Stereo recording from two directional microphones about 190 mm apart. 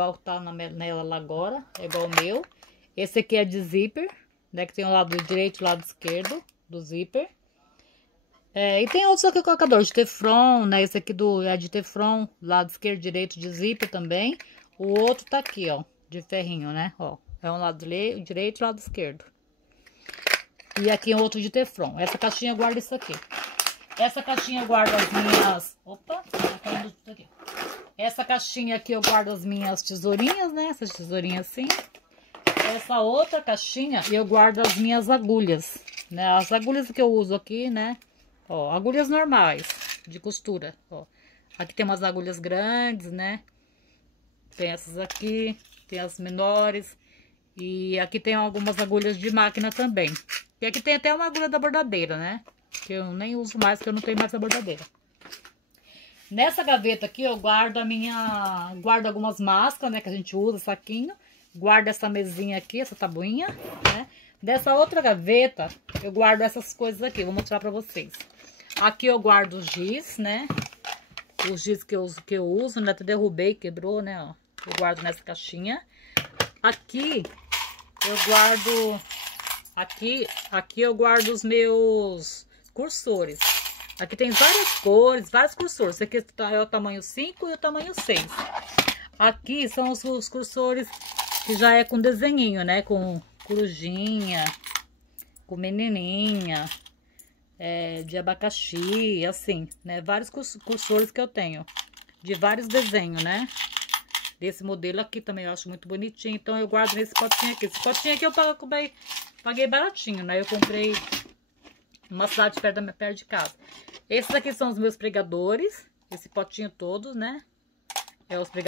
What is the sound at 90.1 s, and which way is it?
Speech, 65° left (ahead or behind).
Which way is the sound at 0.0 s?
55° left (ahead or behind).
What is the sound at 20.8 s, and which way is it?
Speech, 45° left (ahead or behind).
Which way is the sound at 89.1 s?
50° left (ahead or behind).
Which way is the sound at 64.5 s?
50° left (ahead or behind).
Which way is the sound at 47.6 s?
60° left (ahead or behind).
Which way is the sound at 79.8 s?
60° left (ahead or behind).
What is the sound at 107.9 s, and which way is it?
Speech, 65° left (ahead or behind).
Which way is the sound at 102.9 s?
70° left (ahead or behind).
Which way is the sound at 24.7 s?
20° left (ahead or behind).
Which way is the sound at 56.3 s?
55° left (ahead or behind).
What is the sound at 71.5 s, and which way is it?
Speech, 65° left (ahead or behind).